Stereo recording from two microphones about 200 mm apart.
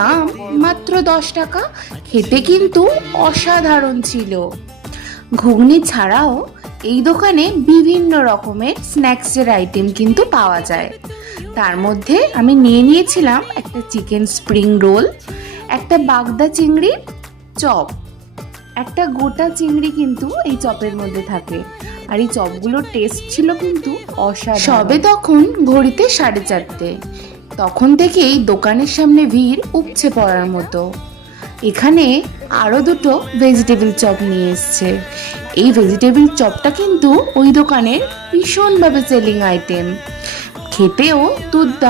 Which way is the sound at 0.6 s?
50° right (ahead or behind).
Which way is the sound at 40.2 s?
50° right (ahead or behind).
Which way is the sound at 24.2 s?
45° right (ahead or behind).